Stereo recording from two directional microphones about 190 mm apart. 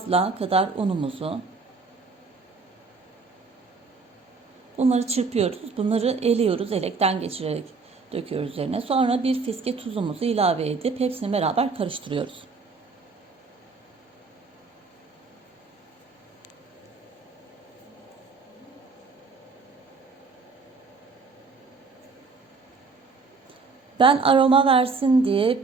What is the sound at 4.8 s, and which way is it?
A woman's voice, 35° right (ahead or behind).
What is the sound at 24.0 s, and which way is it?
A woman's voice, 30° right (ahead or behind).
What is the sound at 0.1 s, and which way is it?
A woman's voice, 30° right (ahead or behind).